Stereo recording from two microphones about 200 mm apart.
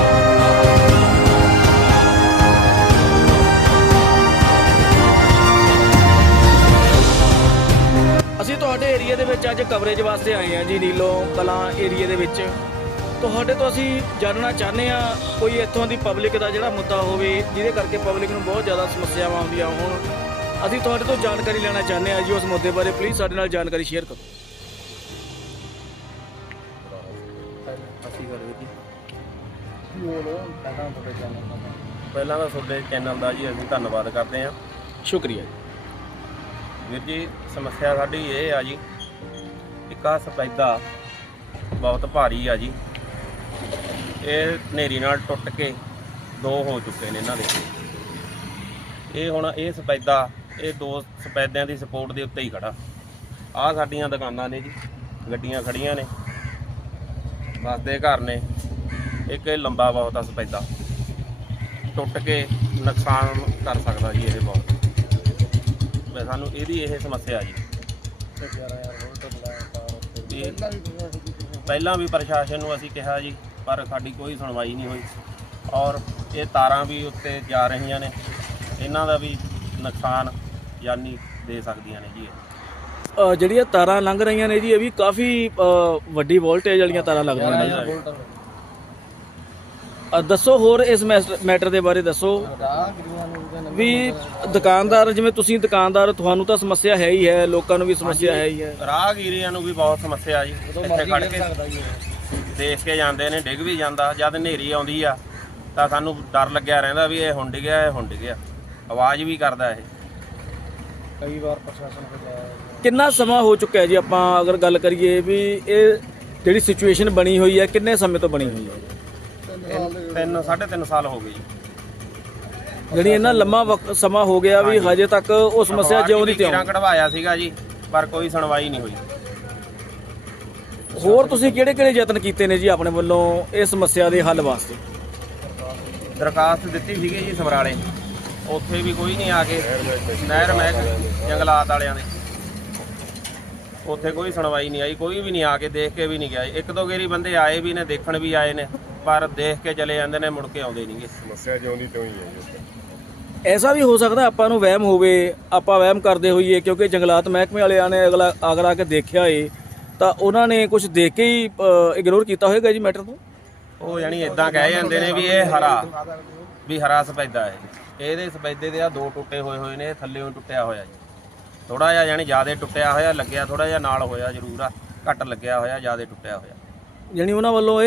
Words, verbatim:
ਅਸੀਂ ਤੁਹਾਡੇ ਏਰੀਆ ਦੇ ਵਿੱਚ ਅੱਜ ਕਵਰੇਜ ਵਾਸਤੇ ਆਏ ਹਾਂ ਜੀ, ਨੀਲੋਂ ਕਲਾਂ ਏਰੀਆ ਦੇ ਵਿੱਚ। ਤੁਹਾਡੇ ਤੋਂ ਅਸੀਂ ਜਾਣਨਾ ਚਾਹੁੰਦੇ ਹਾਂ ਕੋਈ ਇੱਥੋਂ ਦੀ ਪਬਲਿਕ ਦਾ ਜਿਹੜਾ ਮੁੱਦਾ ਹੋਵੇ ਜਿਹਦੇ ਕਰਕੇ ਪਬਲਿਕ ਨੂੰ ਬਹੁਤ ਜ਼ਿਆਦਾ ਸਮੱਸਿਆਵਾਂ ਆਉਂਦੀਆਂ ਹੋਣ। ਅਸੀਂ ਤੁਹਾਡੇ ਤੋਂ ਜਾਣਕਾਰੀ ਲੈਣਾ ਚਾਹੁੰਦੇ ਹਾਂ ਜੀ ਉਸ ਮੁੱਦੇ ਬਾਰੇ। ਪਲੀਜ਼ ਸਾਡੇ ਨਾਲ ਜਾਣਕਾਰੀ ਸ਼ੇਅਰ ਕਰੋ। ਅਸੀਂ ਕਰਦੇ ਜੀ ਪਹਿਲਾਂ ਤਾਂ ਤੁਹਾਡੇ ਚੈਨਲ ਦਾ ਜੀ ਅਸੀਂ ਧੰਨਵਾਦ ਕਰਦੇ ਹਾਂ। ਸ਼ੁਕਰੀਆ ਵੀਰ ਜੀ। ਸਮੱਸਿਆ ਸਾਡੀ ਇਹ ਆ ਜੀ, ਇੱਕ ਆਹ ਸਫੈਦਾ ਬਹੁਤ ਭਾਰੀ ਆ ਜੀ, ਇਹ ਹਨੇਰੀ ਨਾਲ ਟੁੱਟ ਕੇ ਦੋ ਹੋ ਚੁੱਕੇ ਨੇ ਇਹਨਾਂ ਦੇ। ਇਹ ਹੁਣ ਇਹ ਸਫੈਦਾ ਇਹ ਦੋ ਸਫੈਦਿਆਂ ਦੀ ਸਪੋਰਟ ਦੇ ਉੱਤੇ ਹੀ ਖੜਾ। ਆਹ ਸਾਡੀਆਂ ਦੁਕਾਨਾਂ ਨੇ ਜੀ, ਗੱਡੀਆਂ ਖੜੀਆਂ ਨੇ, ਵਸਦੇ ਘਰ ਨੇ। ਇੱਕ ਇਹ ਲੰਬਾ ਬਹੁਤ ਆ ਸਫੈਦਾ, ਟੁੱਟ ਕੇ ਨੁਕਸਾਨ ਕਰ ਸਕਦਾ ਜੀ ਇਹ ਬਹੁਤ। ਮੈਂ ਸਾਨੂੰ ਇਹਦੀ ਇਹ ਸਮੱਸਿਆ ਜੀ। ਪਹਿਲਾਂ ਵੀ ਪ੍ਰਸ਼ਾਸਨ ਨੂੰ ਅਸੀਂ ਕਿਹਾ ਜੀ, ਪਰ ਸਾਡੀ ਕੋਈ ਸੁਣਵਾਈ ਨਹੀਂ ਹੋਈ। ਔਰ ਇਹ ਤਾਰਾਂ ਵੀ ਉੱਤੇ ਜਾ ਰਹੀਆਂ ਨੇ, ਇਹਨਾਂ ਦਾ ਵੀ ਨੁਕਸਾਨ ਯਾਨੀ ਦੇ ਸਕਦੀਆਂ ਨੇ ਜੀ। ਇਹ ਜਿਹੜੀਆਂ ਤਾਰਾਂ ਲੰਘ ਰਹੀਆਂ ਨੇ ਜੀ, ਇਹ ਵੀ ਕਾਫੀ ਵੱਡੀ ਵੋਲਟੇਜ ਵਾਲੀਆਂ ਤਾਰਾਂ ਲੱਗਦੀਆਂ ਨੇ। ਦੱਸੋ ਹੋਰ ਇਸ ਮੈਟਰ ਦੇ ਬਾਰੇ ਦੱਸੋ ਵੀ। ਦੁਕਾਨਦਾਰ ਜਿਵੇਂ ਤੁਸੀਂ ਦੁਕਾਨਦਾਰ, ਤੁਹਾਨੂੰ ਤਾਂ ਸਮੱਸਿਆ ਹੈ ਹੀ ਹੈ, ਲੋਕਾਂ ਨੂੰ ਵੀ ਸਮੱਸਿਆ ਹੈ ਹੀ ਹੈ, ਰਾਹਗੀਰਾਂ ਨੂੰ ਵੀ ਬਹੁਤ ਸਮੱਸਿਆ ਜੀ। ਇੱਥੇ ਖੜ ਕੇ ਦੇਖ ਕੇ ਜਾਂਦੇ ਨੇ, ਡਿੱਗ ਵੀ ਜਾਂਦਾ। ਜਦ ਹਨੇਰੀ ਆਉਂਦੀ ਆ ਤਾਂ ਸਾਨੂੰ ਡਰ ਲੱਗਿਆ ਰਹਿੰਦਾ ਵੀ ਇਹ ਹੁਣ ਡਿੱਗਿਆ, ਇਹ ਹੁਣ ਡਿੱਗਿਆ, ਆਵਾਜ਼ ਵੀ ਕਰਦਾ ਇਹ। ਕਈ ਵਾਰ ਪ੍ਰਸ਼ਾਸਨ ਕੋਲ ਕਿੰਨਾ ਸਮਾਂ ਹੋ ਚੁੱਕਿਆ ਜੀ? ਆਪਾਂ ਅਗਰ ਗੱਲ ਕਰੀਏ ਵੀ ਇਹ ਜਿਹੜੀ ਸਿਚੁਏਸ਼ਨ ਬਣੀ ਹੋਈ ਹੈ ਕਿੰਨੇ ਸਮੇਂ ਤੋਂ ਬਣੀ ਹੋਈ ਹੈ? ਤਿੰਨ ਸਾਢੇ ਤਿੰਨ ਸਾਲ ਹੋ ਗਏ ਜੀ। ਜਿਹੜੀ ਇੰਨਾ ਲੰਮਾ ਵਕਤ ਸਮਾਂ ਹੋ ਗਿਆ ਵੀ ਹਜੇ ਤੱਕ ਉਹ ਸਮੱਸਿਆ ਜਿਉਂ ਦੀ ਤਿਉਂ ਕਢਵਾਇਆ ਸੀਗਾ ਜੀ, ਪਰ ਕੋਈ ਸੁਣਵਾਈ ਨਹੀਂ ਹੋਈ। ਹੋਰ ਤੁਸੀਂ ਕਿਹੜੇ ਕਿਹੜੇ ਯਤਨ ਕੀਤੇ ਨੇ ਜੀ ਆਪਣੇ ਵੱਲੋਂ ਇਸ ਸਮੱਸਿਆ ਦੇ ਹੱਲ ਵਾਸਤੇ? ਦਰਖਾਸਤ ਦਿੱਤੀ ਸੀਗੀ ਜੀ ਸਮਰਾਲੇ, ਉੱਥੇ ਵੀ ਕੋਈ ਨਹੀਂ ਆ ਕੇ। ਨਹਿਰ ਮਹਿਕ ਜੰਗਲਾਤ ਵਾਲਿਆਂ ਦੇ ਉੱਥੇ ਕੋਈ ਸੁਣਵਾਈ ਨਹੀਂ ਆਈ, ਕੋਈ ਵੀ ਨਹੀਂ ਆ ਕੇ ਦੇਖ ਕੇ ਵੀ ਨਹੀਂ ਗਿਆ। ਇੱਕ ਦੋ ਗੇਰੀ ਬੰਦੇ ਆਏ ਵੀ ਨੇ, ਦੇਖਣ ਵੀ ਆਏ ਨੇ, ਪਰ ਦੇਖ ਕੇ ਚਲੇ ਜਾਂਦੇ ਨੇ, ਮੁੜ ਕੇ ਆਉਂਦੇ ਨਹੀਂਗੇ। ਸਮੱਸਿਆ ਜਿਉਂਦੀ ਤਿਉਂ ਹੀ ਹੈ। ਐਸਾ ਵੀ ਹੋ ਸਕਦਾ ਆਪਾਂ ਨੂੰ ਵਹਿਮ ਹੋਵੇ, ਆਪਾਂ ਵਹਿਮ ਕਰਦੇ ਹੋਈਏ, ਕਿਉਂਕਿ ਜੰਗਲਾਤ ਮਹਿਕਮੇ ਵਾਲਿਆਂ ਨੇ ਅਗਲਾ ਅਗਰ ਆ ਕੇ ਦੇਖਿਆ ਏ ਤਾਂ ਉਹਨਾਂ ਨੇ ਕੁਝ ਦੇਖ ਕੇ ਹੀ ਇਗਨੋਰ ਕੀਤਾ ਹੋਏਗਾ ਜੀ ਮੈਟਰ ਤੋਂ। ਉਹ ਯਾਨੀ ਇੱਦਾਂ ਕਹਿ ਜਾਂਦੇ ਨੇ ਵੀ ਇਹ ਹਰਾ ਵੀ ਹਰਾ ਸਫੈਦਾ ਹੈ। ਇਹਦੇ ਸਫੈਦੇ ਦੇ ਆ ਦੋ ਟੁੱਟੇ ਹੋਏ ਹੋਏ ਨੇ, ਥੱਲੇੋਂ ਟੁੱਟਿਆ ਹੋਇਆ ਜੀ ਥੋੜ੍ਹਾ ਜਿਹਾ, ਯਾਨੀ ਜ਼ਿਆਦਾ ਟੁੱਟਿਆ ਹੋਇਆ ਲੱਗਿਆ, ਥੋੜ੍ਹਾ ਜਿਹਾ ਨਾਲ ਹੋਇਆ ਜ਼ਰੂਰ ਆ, ਘੱਟ ਲੱਗਿਆ ਹੋਇਆ, ਜ਼ਿਆਦਾ ਟੁੱਟਿਆ ਹੋਇਆ। ਯਾਨੀ ਉਹਨਾਂ ਵੱਲੋਂ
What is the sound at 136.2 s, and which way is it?
Speech, 5° right (ahead or behind).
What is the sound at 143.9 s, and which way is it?
Speech, centre (ahead or behind).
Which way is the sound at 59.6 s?
5° left (ahead or behind).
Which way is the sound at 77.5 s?
5° right (ahead or behind).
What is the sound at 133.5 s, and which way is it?
Speech, centre (ahead or behind).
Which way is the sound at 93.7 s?
Centre (ahead or behind).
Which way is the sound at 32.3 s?
10° right (ahead or behind).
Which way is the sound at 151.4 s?
25° right (ahead or behind).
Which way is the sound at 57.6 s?
5° left (ahead or behind).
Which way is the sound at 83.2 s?
Centre (ahead or behind).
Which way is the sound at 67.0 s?
5° right (ahead or behind).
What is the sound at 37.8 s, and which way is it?
Speech, 5° right (ahead or behind).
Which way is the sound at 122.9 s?
Centre (ahead or behind).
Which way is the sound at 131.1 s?
Centre (ahead or behind).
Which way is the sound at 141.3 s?
Centre (ahead or behind).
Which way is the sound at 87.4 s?
30° left (ahead or behind).